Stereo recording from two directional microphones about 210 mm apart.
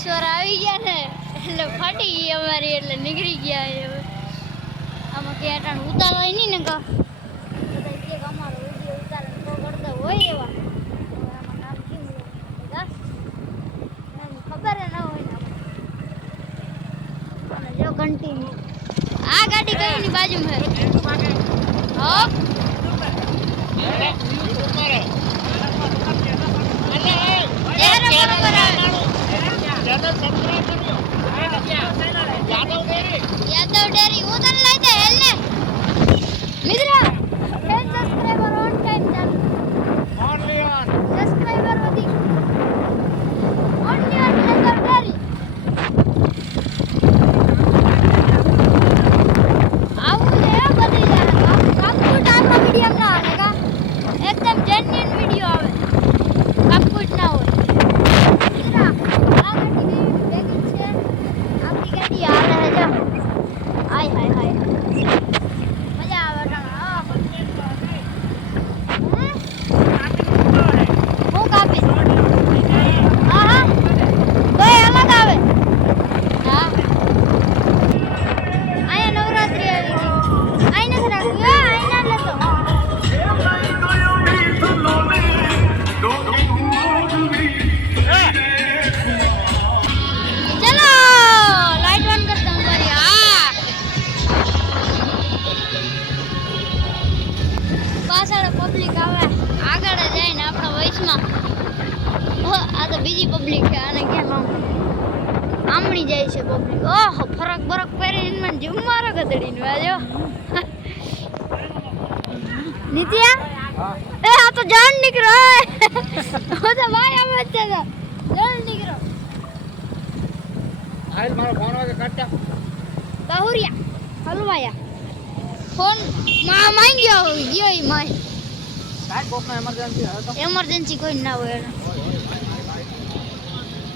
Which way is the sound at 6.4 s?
15° left (ahead or behind).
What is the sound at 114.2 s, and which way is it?
Speech, centre (ahead or behind).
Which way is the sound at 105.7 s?
5° left (ahead or behind).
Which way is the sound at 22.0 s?
5° left (ahead or behind).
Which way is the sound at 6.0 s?
30° left (ahead or behind).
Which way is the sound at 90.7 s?
5° left (ahead or behind).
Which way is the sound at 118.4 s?
20° left (ahead or behind).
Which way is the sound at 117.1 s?
25° left (ahead or behind).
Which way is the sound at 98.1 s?
25° right (ahead or behind).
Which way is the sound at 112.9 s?
10° left (ahead or behind).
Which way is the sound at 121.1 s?
50° left (ahead or behind).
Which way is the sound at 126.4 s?
40° left (ahead or behind).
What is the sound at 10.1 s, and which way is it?
Speech, 25° left (ahead or behind).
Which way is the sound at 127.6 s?
30° left (ahead or behind).